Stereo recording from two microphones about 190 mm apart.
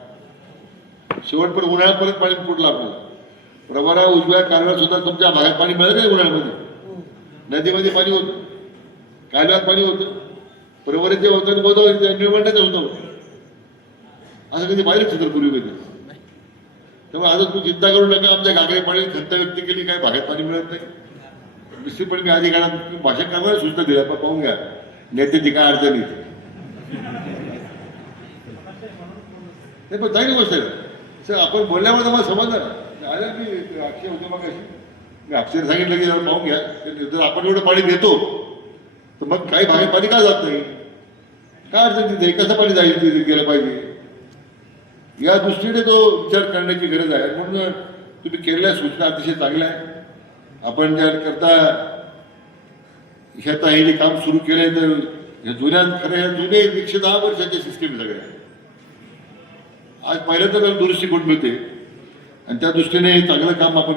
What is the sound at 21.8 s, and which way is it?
A man's voice, 60° right (ahead or behind).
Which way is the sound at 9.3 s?
60° right (ahead or behind).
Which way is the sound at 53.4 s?
60° right (ahead or behind).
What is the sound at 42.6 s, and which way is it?
A man's voice, 60° right (ahead or behind).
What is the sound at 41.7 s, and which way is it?
A man's voice, 60° right (ahead or behind).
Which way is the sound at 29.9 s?
60° right (ahead or behind).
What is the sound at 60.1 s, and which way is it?
A man's voice, 60° right (ahead or behind).